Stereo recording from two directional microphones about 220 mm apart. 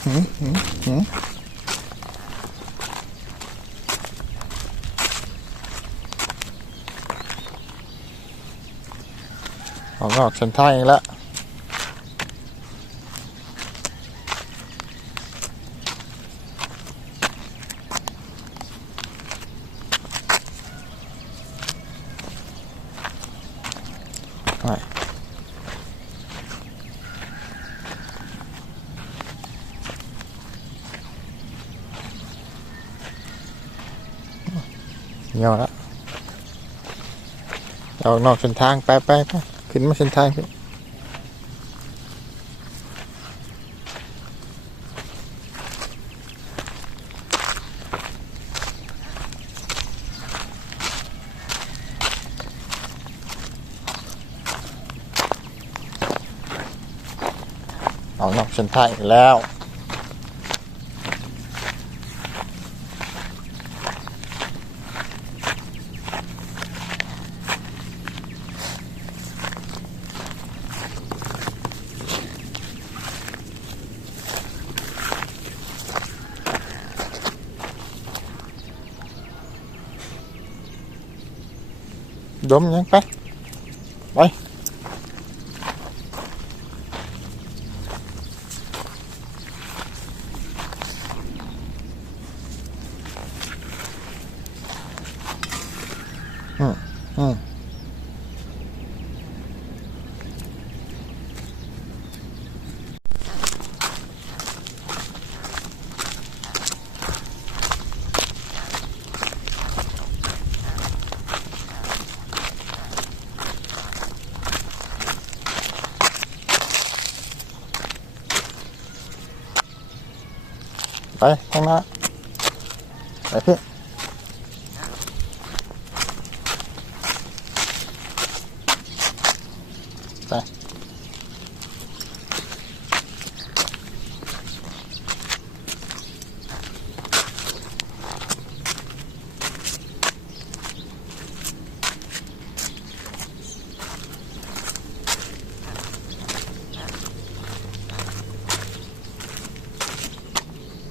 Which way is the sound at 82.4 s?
Centre (ahead or behind).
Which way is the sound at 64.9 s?
5° right (ahead or behind).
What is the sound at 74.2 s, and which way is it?
Walk, 20° right (ahead or behind).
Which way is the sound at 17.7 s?
15° right (ahead or behind).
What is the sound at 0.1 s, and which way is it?
Speech, 10° right (ahead or behind).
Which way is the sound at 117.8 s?
Centre (ahead or behind).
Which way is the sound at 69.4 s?
10° right (ahead or behind).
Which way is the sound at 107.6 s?
20° right (ahead or behind).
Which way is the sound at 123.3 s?
5° left (ahead or behind).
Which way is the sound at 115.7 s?
10° right (ahead or behind).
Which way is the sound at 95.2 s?
Centre (ahead or behind).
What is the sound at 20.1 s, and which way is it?
Walk, 15° right (ahead or behind).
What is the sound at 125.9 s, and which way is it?
Walk, 10° right (ahead or behind).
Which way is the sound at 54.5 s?
Centre (ahead or behind).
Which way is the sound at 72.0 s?
25° right (ahead or behind).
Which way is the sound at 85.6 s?
5° right (ahead or behind).